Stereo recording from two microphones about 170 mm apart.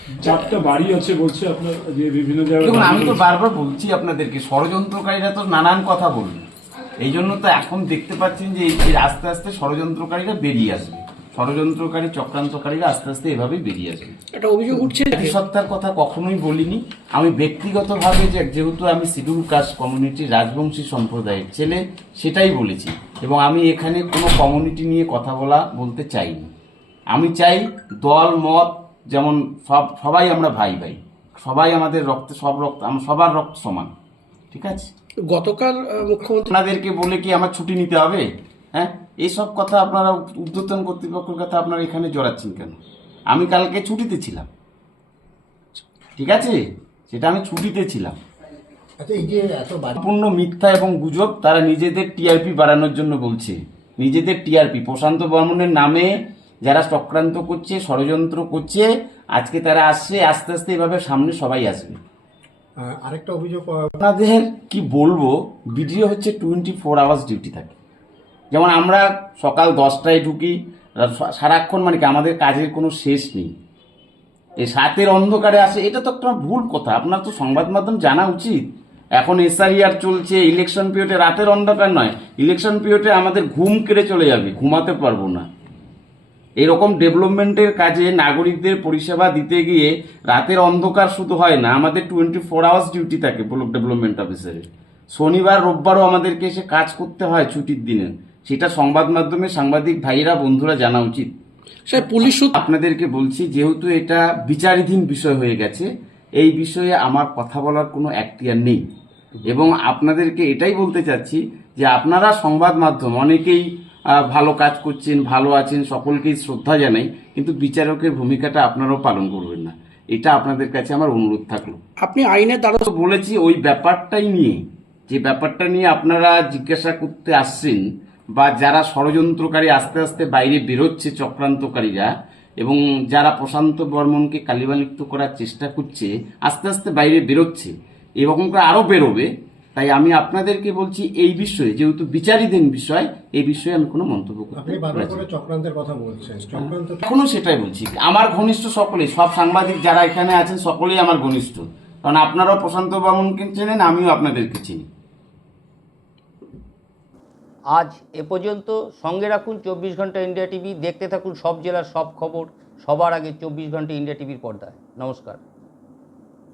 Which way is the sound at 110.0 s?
10° right (ahead or behind).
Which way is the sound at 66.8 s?
10° right (ahead or behind).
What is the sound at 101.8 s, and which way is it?
A woman's voice, 70° right (ahead or behind).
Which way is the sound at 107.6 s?
20° right (ahead or behind).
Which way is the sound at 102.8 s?
25° right (ahead or behind).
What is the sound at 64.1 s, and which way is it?
Speech, 30° right (ahead or behind).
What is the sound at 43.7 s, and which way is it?
A man's voice, 20° right (ahead or behind).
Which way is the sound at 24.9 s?
20° right (ahead or behind).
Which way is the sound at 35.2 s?
75° right (ahead or behind).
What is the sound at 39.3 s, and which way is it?
A man's voice, 20° right (ahead or behind).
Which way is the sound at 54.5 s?
25° right (ahead or behind).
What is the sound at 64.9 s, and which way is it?
Speech, 15° right (ahead or behind).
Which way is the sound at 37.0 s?
20° right (ahead or behind).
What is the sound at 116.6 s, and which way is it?
Speech, 15° right (ahead or behind).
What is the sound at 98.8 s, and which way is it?
Speech, 20° right (ahead or behind).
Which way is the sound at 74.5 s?
15° right (ahead or behind).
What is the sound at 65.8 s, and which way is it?
Speech, 30° right (ahead or behind).